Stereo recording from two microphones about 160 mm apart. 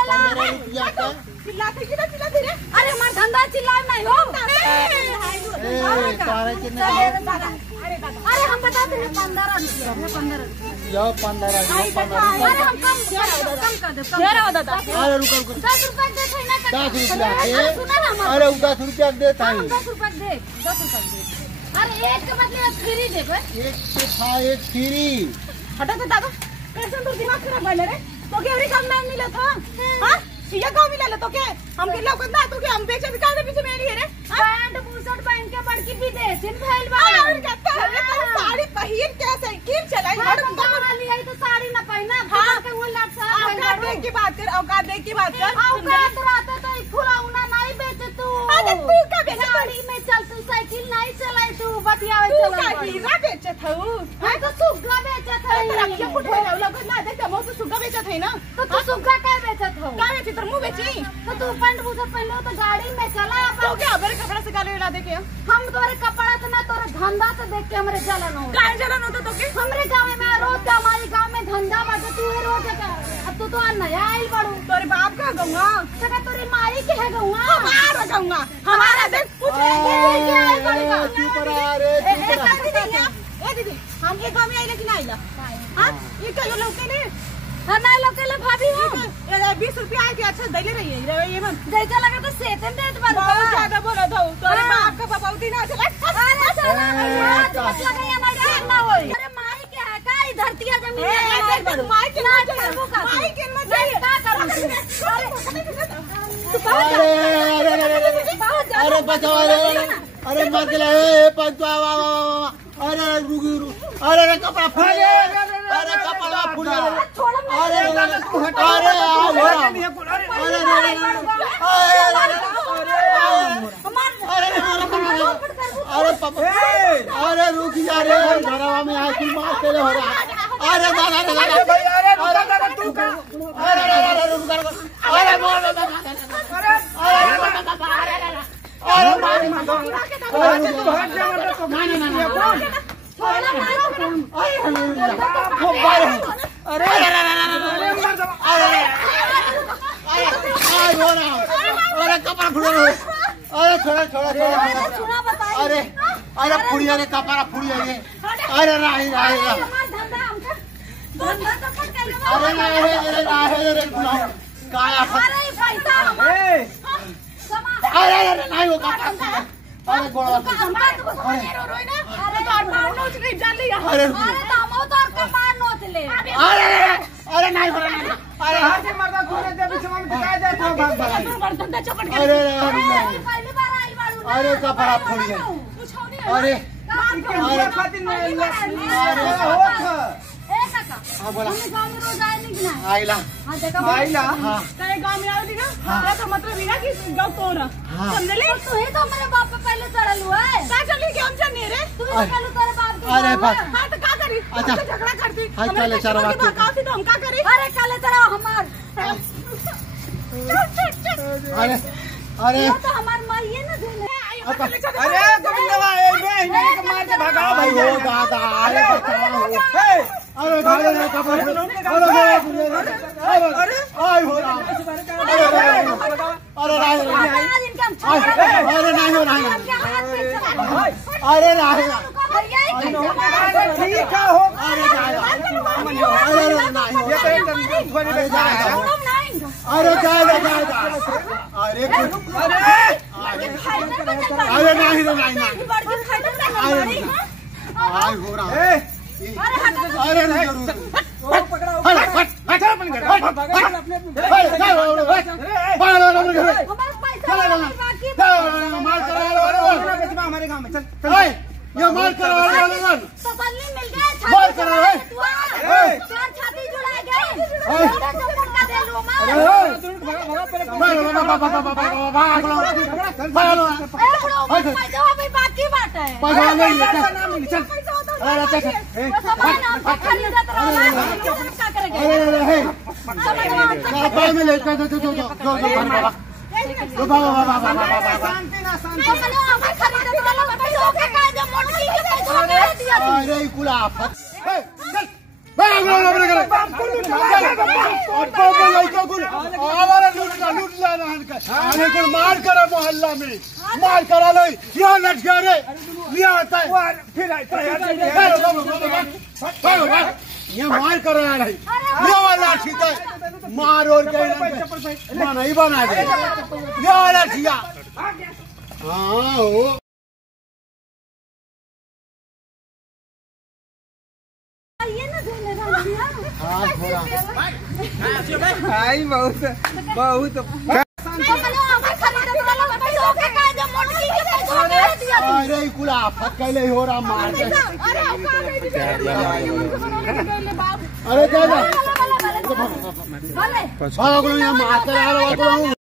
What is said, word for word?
पंद्रह रुपया का चिल्लाते चिल्ला चिल्लाते रे अरे हमार धंधा चिल्लाव नहीं हो ए तारे के नहीं अरे हम बताते हैं पंद्रह रुपया पंद्रह यो पंद्रह यो पंद्रह अरे हम कम कम कर दे ढेर हो दादा अरे रुको रुको दस रुपया दे है ना दस रुपया के अरे दस रुपया दे ताई दस रुपया दे दस रुपया दे अरे एक के बदले फ्री दे बे एक से था एक फ्री हटा तो दादा कैसे तो दिमाग खराब भले रे तो के अरे काम नहीं मिला था हां ये काम मिला तो के हम के लोग ना तो के हम बेचे दुकान के पीछे मेरी है रे पैंट बूशर्ट पहन के बड़की भी दे सिन फैल बा और कहता है साड़ी पहिन के साइकिल चलाई मैडम वाली आई तो साड़ी ना पहना हां के वो लाट सा औकात देख की बात कर औकात देख की बात कर औकात रहता तो फुलाउना नहीं बेचे तू अरे तू का बेचे गाड़ी में चल तू साइकिल नहीं चलाई तू बतियावे चला तू का हीरा बेचे थू हां तो सुग्गा बेचे थे रखिए फुट हो लोग ना देख मो तो सुग्गा बेचे थे ना तो तू सुग्गा का बेचे थो का बेचे तर मुंह बेची तो तू पैंट बूशर्ट पहन लो तो गाड़ी में चला तो क्या मेरे कपड़ा से गाली ला दे के हम तोरे कपड़ा तो ना तोरे धंधा तो देख के हमरे जलन हो काहे जलन होता तो के हमरे गांव में रोज का हमारे गांव में धंधा बाटे तू है रोज का अब तो तो नया आइल बड़ू तोरे बाप का गौवा सका तोरे माई के है गौवा हमारा गौवा हमारा देख पूछे के आइल बड़का चुप रहा रे ए दीदी हम के गांव में आइला कि ना आइला हां ये कहियो लौके ने हां ना लौके ले भाभी हो ये बीस रुपया आके अच्छा दैले रही है ये मन जैसा लगा तो सेतन देत बार बहुत ज्यादा बोला था तोरे बाप का बाबूती ना चला अरे चला हाथ मत लगाया ना ना होई अरे माई के है का इधर तिया जमीन में माई के ना करबो का माई के मत का करू अरे अरे बचाओ अरे मत ले पंचवा अरे रुकी अरे कपड़ा फूल अरे कपड़ा फूल अरे अरे अरे पापा अरे रुक जा रे घरवा में आके मार के हो रहा अरे दादा दादा अरे दादा तू का अरे अरे रुक कर अरे बोल दादा अरे अरे अरे मार मार अरे तू भाग जा मत तो ना ना ना छोड़ा मारो अरे खूब बार अरे अरे मार दो अरे अरे बोला अरे कपड़ा फुड़ा अरे छोड़ा छोड़ा छोड़ा अरे अरे फुड़िया रे कपड़ा फुड़िया ये अरे राही राही अरे नहीं अरे राही रे काया अरे पैसा अरे अरे नहीं वो कपड़ा अरे गोड़ा अरे तो मारनो नहीं जान लिया अरे अरे तामो तो के मारनो चले अरे अरे नहीं हो रहा अरे हाथ से मरदा घूरे दे बीच में टिका जाए तो भाग भाग बर्तन चपट के अरे पहली बार आई बाड़ू अरे कपड़ा फूल गया। अरे आईला आईला गाँव में आओगी ना तो मतलब कि गाँव कौन समझले तू ही तो मेरे बाप पे पहले चढ़ल हुआ है का चली के हम चने रे तू ही पहले तेरे बाप के अरे बाप हां तो का करी अच्छा झगड़ा करती हां चले चलो बात काफी तो हम का करी अरे काले तेरा हमार अरे अरे ये तो हमार माई है ना अरे गोविंदवा ए बहन के मार के भगाओ भाई हो दादा अरे बचाओ हे अरे भागे ना कपड़े अरे अरे आय हो रहा अरे अरे अरे नहीं हो रहा अरे अरे ठीक है हो अरे अरे नहीं ये तो एकदम थोड़ी देर जाएगा अरे जाएगा जाएगा अरे अरे नहीं नहीं नहीं आय हो रहा है अरे नहीं जरूर पकड़ा हट हट अपन घर हट अपने मार करा हमारे गांव में चल ये मार करा तो बदले मिल गए मार करा चार छाती जुड़ा गए का दे लो मार बाकी बात है पैसा नहीं चल अरे चल अरे में लेकर जो जो जो जो जो बाबा बाबा बाबा शांति ना शांति हमें खरीदे तो लगा पैसा के का जब मोटी के पैसा दे दिया अरे कुला आफत ए चल बाबा बाबा करे बाप को लूट बाबा लड़का को हमारा लूट का लूट ला रहन का अरे को मार करा मोहल्ला में मार करा ले यहां लट गया रे लिया आता है फिर तैयार ये मार कर रहा है ये वाला ठीक है मार और कहीं नहीं बना दे ये वाला ठीक हाँ हो ये ना धोने हाँ थोड़ा आई बहुत बहुत अरे कुला आफत कैले हो रहा मार के अरे क्या भागो यहाँ मार कर आ रहा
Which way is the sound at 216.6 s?
10° left (ahead or behind).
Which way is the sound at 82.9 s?
15° left (ahead or behind).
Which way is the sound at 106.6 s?
5° left (ahead or behind).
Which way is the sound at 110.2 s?
10° right (ahead or behind).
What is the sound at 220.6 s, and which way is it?
Speech, 10° left (ahead or behind).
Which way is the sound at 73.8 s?
5° left (ahead or behind).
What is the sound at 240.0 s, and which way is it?
Speech, 15° left (ahead or behind).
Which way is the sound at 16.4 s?
Centre (ahead or behind).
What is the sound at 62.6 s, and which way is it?
A child's voice, 20° left (ahead or behind).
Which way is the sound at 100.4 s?
10° left (ahead or behind).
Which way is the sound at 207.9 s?
5° right (ahead or behind).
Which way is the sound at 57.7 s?
10° right (ahead or behind).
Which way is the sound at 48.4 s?
10° right (ahead or behind).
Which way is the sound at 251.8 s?
5° left (ahead or behind).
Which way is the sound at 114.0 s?
15° right (ahead or behind).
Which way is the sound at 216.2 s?
5° right (ahead or behind).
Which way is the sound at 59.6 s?
5° right (ahead or behind).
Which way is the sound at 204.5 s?
Centre (ahead or behind).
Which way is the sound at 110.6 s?
Centre (ahead or behind).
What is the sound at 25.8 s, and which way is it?
Speech, centre (ahead or behind).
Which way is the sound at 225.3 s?
25° left (ahead or behind).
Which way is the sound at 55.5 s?
Centre (ahead or behind).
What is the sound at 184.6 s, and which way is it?
Speech, centre (ahead or behind).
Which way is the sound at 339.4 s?
5° left (ahead or behind).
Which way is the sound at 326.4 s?
30° left (ahead or behind).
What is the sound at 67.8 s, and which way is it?
Speech, centre (ahead or behind).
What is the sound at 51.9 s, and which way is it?
Speech, 10° left (ahead or behind).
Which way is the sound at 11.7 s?
10° left (ahead or behind).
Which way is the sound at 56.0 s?
15° left (ahead or behind).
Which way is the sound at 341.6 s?
5° right (ahead or behind).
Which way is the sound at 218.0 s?
15° left (ahead or behind).